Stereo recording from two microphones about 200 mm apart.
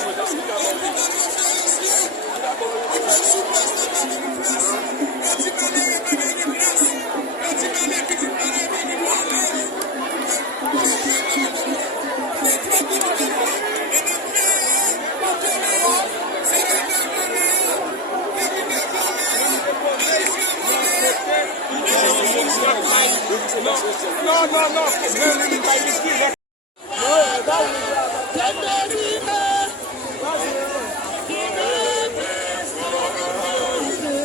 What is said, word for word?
No, no, no.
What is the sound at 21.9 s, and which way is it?
Chatter, 40° left (ahead or behind).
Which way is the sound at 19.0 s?
70° right (ahead or behind).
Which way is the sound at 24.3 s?
20° left (ahead or behind).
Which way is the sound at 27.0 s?
Centre (ahead or behind).